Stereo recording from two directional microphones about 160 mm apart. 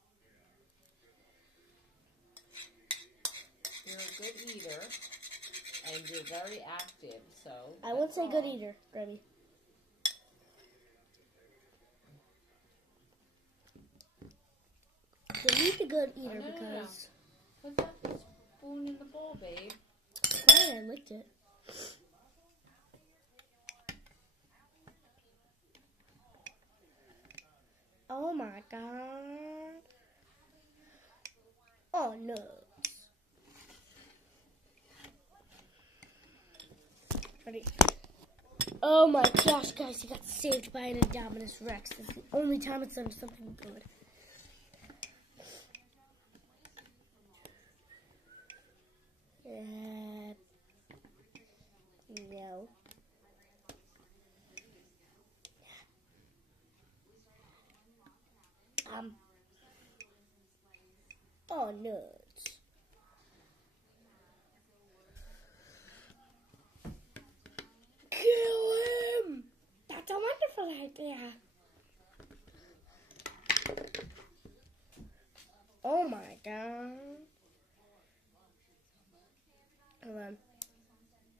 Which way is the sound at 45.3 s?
25° right (ahead or behind).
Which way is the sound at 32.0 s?
20° right (ahead or behind).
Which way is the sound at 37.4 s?
5° right (ahead or behind).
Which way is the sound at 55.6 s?
20° right (ahead or behind).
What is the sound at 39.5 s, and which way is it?
Cutlery, 5° right (ahead or behind).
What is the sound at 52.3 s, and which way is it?
Speech, 25° right (ahead or behind).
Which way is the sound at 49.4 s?
25° right (ahead or behind).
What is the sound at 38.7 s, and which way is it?
Clink, centre (ahead or behind).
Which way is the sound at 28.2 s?
10° right (ahead or behind).